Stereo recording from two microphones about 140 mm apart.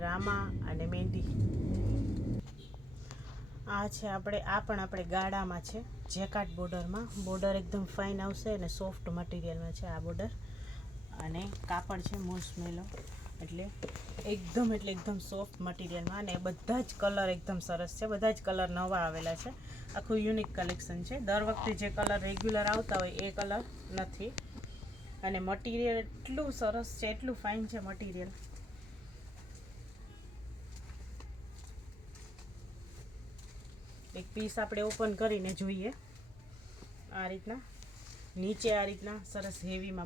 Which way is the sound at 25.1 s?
30° right (ahead or behind).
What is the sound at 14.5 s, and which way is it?
Speech, 35° right (ahead or behind).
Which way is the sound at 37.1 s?
40° right (ahead or behind).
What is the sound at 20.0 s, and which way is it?
Speech, 15° right (ahead or behind).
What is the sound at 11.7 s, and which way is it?
A woman's voice, 5° right (ahead or behind).